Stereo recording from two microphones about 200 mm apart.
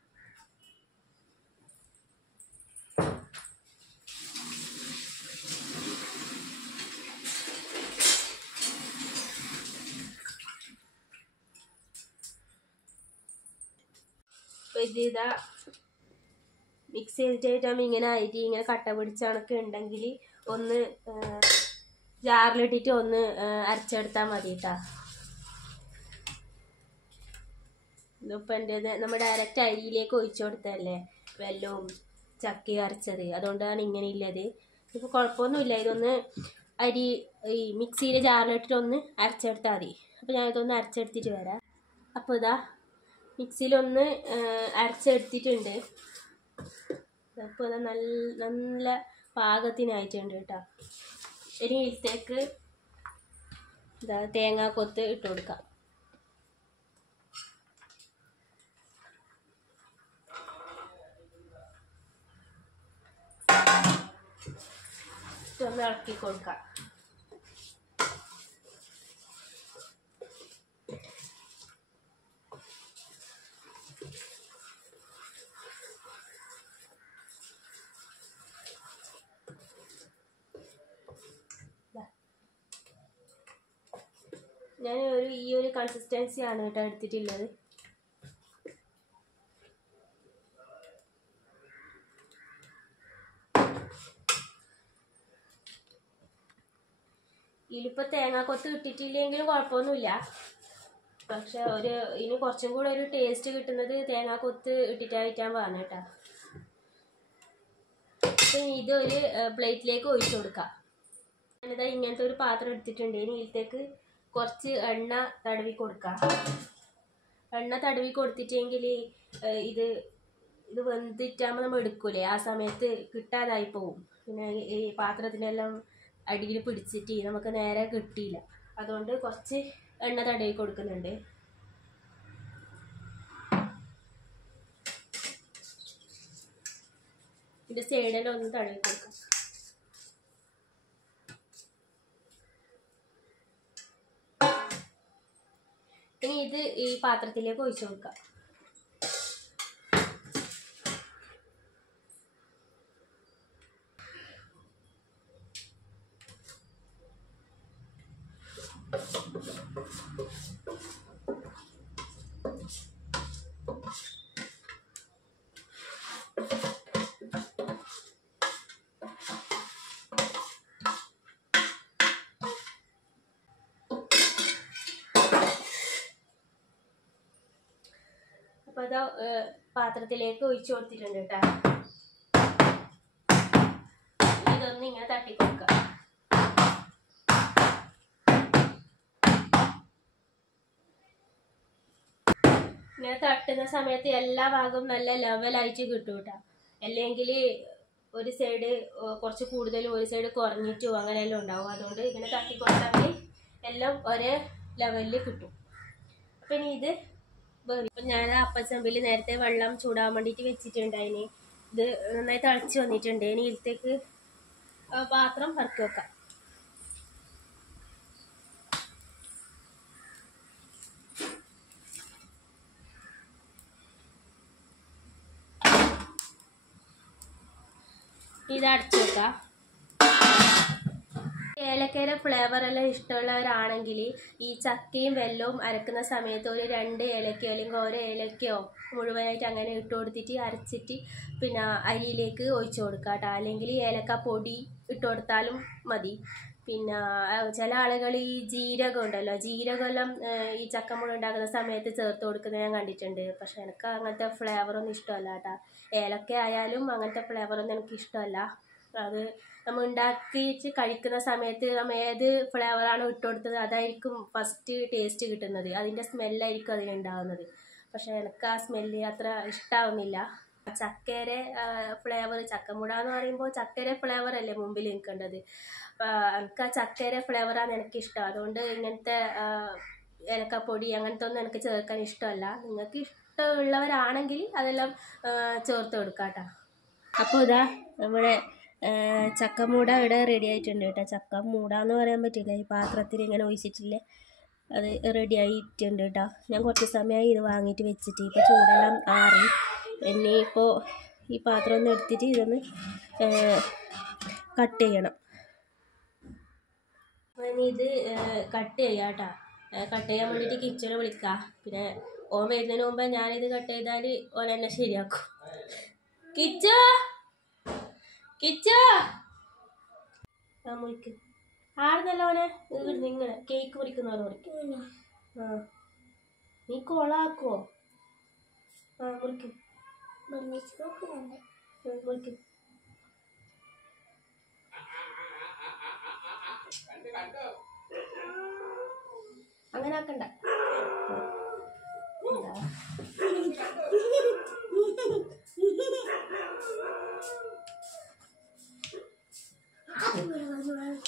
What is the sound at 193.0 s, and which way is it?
A woman's voice, 15° left (ahead or behind).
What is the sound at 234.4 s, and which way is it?
Child singing, 10° left (ahead or behind).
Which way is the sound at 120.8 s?
15° left (ahead or behind).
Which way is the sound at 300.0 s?
50° left (ahead or behind).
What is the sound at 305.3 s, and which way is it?
Hiccup, 50° left (ahead or behind).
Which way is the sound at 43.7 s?
15° left (ahead or behind).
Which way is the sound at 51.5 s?
10° left (ahead or behind).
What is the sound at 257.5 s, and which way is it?
A woman's voice, 15° left (ahead or behind).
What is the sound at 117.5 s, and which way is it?
A woman's voice, 20° left (ahead or behind).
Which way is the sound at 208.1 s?
40° left (ahead or behind).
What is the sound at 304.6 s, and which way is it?
Speech, 50° left (ahead or behind).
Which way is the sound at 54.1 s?
35° left (ahead or behind).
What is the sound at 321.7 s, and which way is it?
A woman's voice, 25° left (ahead or behind).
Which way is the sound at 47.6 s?
20° left (ahead or behind).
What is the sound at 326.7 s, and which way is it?
A woman's voice, 30° left (ahead or behind).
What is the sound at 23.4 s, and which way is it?
A woman's voice, 15° left (ahead or behind).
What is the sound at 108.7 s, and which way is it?
A woman's voice, 20° left (ahead or behind).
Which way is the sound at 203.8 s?
15° left (ahead or behind).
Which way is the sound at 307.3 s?
15° left (ahead or behind).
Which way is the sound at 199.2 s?
20° left (ahead or behind).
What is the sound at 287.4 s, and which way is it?
Speech, 50° left (ahead or behind).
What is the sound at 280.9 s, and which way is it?
A woman's voice, 15° left (ahead or behind).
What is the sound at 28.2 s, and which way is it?
A woman's voice, 15° left (ahead or behind).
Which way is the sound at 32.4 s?
20° left (ahead or behind).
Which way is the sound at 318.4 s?
25° left (ahead or behind).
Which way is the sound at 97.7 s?
15° left (ahead or behind).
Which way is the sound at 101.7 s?
15° left (ahead or behind).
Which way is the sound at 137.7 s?
25° left (ahead or behind).